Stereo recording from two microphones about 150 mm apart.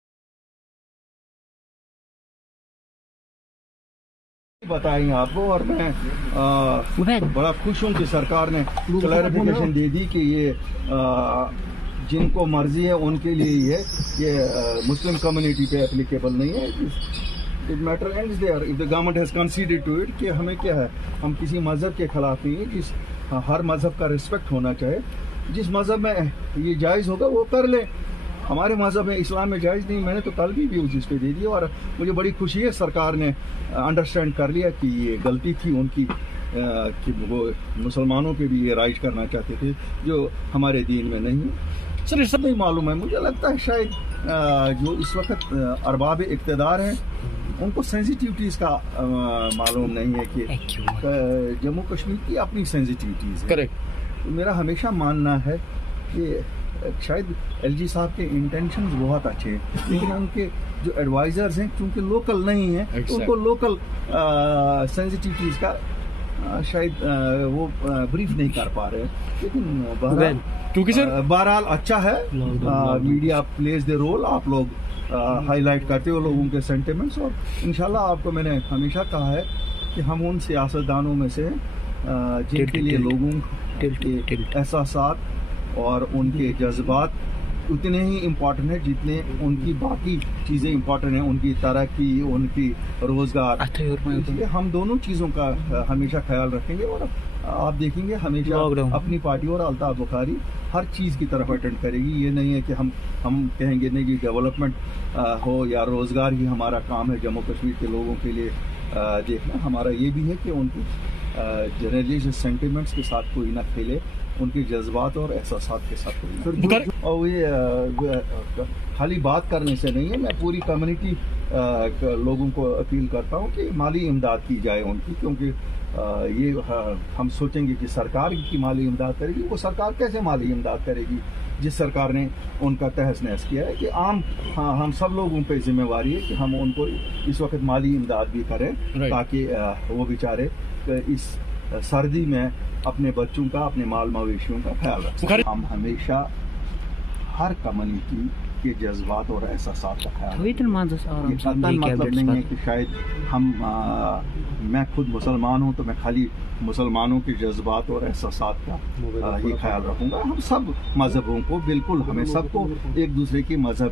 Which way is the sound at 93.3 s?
45° right (ahead or behind).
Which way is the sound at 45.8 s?
35° right (ahead or behind).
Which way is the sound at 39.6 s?
45° right (ahead or behind).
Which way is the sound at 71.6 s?
35° right (ahead or behind).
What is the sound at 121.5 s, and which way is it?
Speech, 35° right (ahead or behind).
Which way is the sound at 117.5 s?
30° right (ahead or behind).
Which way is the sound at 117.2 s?
40° right (ahead or behind).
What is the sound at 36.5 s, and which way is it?
A man's voice, 45° right (ahead or behind).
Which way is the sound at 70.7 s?
75° right (ahead or behind).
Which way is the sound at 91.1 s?
35° right (ahead or behind).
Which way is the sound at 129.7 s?
40° right (ahead or behind).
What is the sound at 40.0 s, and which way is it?
A man's voice, 40° right (ahead or behind).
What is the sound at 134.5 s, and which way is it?
Speech, 25° right (ahead or behind).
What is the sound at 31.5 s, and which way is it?
A man's voice, 35° right (ahead or behind).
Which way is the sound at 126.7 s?
30° right (ahead or behind).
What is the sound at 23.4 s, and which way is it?
A man's voice, 40° right (ahead or behind).